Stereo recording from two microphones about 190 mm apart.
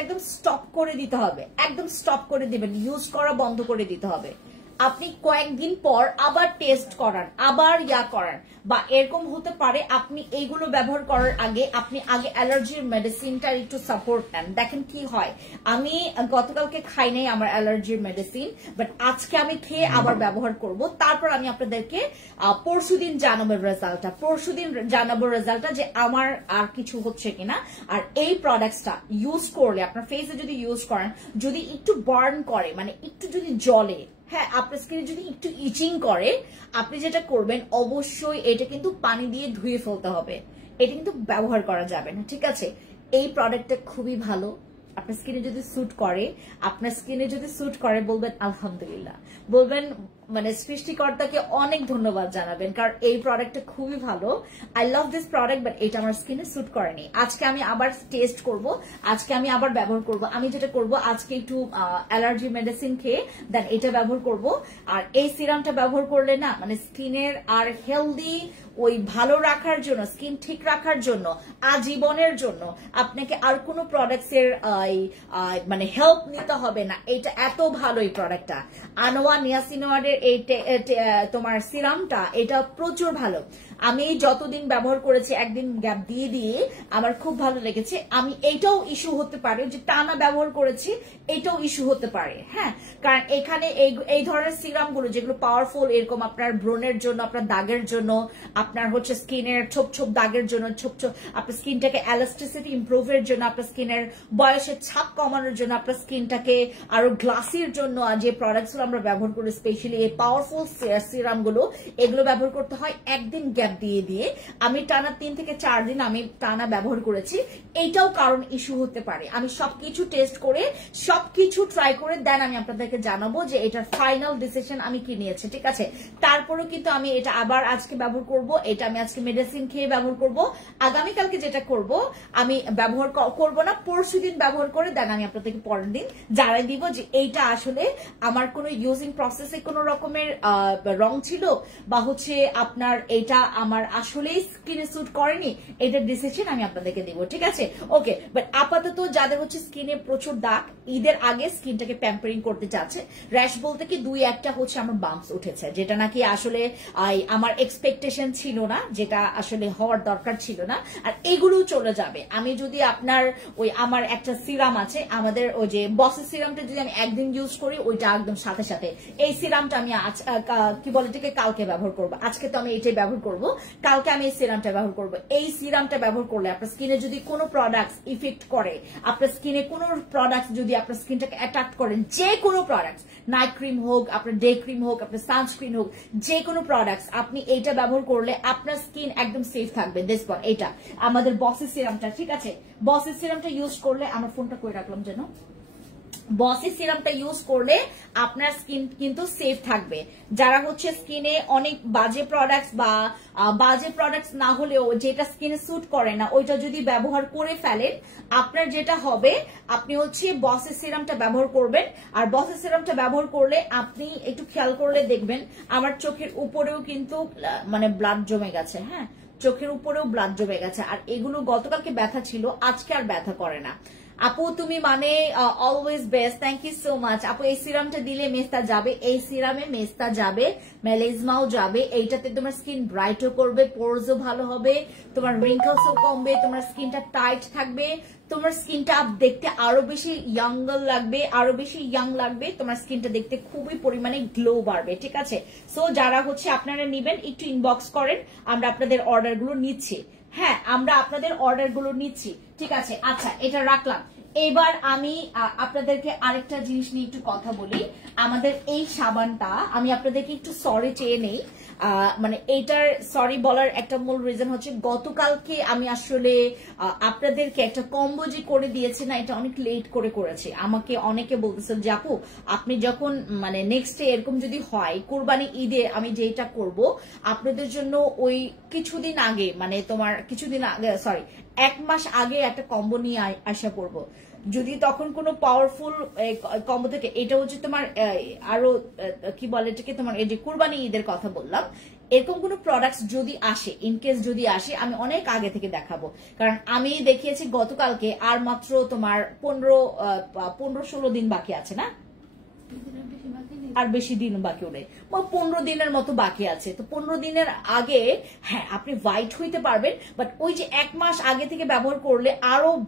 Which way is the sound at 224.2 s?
15° left (ahead or behind).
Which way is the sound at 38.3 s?
15° left (ahead or behind).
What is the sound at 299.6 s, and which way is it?
A woman's voice, 15° left (ahead or behind).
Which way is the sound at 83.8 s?
15° left (ahead or behind).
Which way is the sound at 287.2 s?
15° left (ahead or behind).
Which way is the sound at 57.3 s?
15° left (ahead or behind).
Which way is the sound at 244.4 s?
15° left (ahead or behind).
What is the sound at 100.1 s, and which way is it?
A woman's voice, 15° left (ahead or behind).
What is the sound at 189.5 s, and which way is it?
A woman's voice, 15° left (ahead or behind).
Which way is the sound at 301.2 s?
10° left (ahead or behind).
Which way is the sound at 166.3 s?
15° left (ahead or behind).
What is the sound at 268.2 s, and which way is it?
A woman's voice, 15° left (ahead or behind).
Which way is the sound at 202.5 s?
15° left (ahead or behind).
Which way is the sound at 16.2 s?
15° left (ahead or behind).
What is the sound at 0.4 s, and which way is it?
A woman's voice, 15° left (ahead or behind).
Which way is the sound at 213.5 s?
10° left (ahead or behind).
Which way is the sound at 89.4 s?
15° left (ahead or behind).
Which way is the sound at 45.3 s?
15° left (ahead or behind).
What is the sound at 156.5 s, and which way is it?
A woman's voice, 15° left (ahead or behind).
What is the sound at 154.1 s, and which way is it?
Speech, 15° left (ahead or behind).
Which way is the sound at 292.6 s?
15° left (ahead or behind).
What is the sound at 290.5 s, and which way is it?
A woman's voice, 15° left (ahead or behind).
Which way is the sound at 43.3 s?
15° left (ahead or behind).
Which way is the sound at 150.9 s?
15° left (ahead or behind).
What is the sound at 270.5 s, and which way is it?
A woman's voice, 10° left (ahead or behind).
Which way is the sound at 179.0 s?
15° left (ahead or behind).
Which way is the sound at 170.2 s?
15° left (ahead or behind).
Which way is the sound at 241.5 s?
15° left (ahead or behind).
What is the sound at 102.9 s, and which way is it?
A woman's voice, 15° left (ahead or behind).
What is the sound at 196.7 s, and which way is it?
A woman's voice, 10° left (ahead or behind).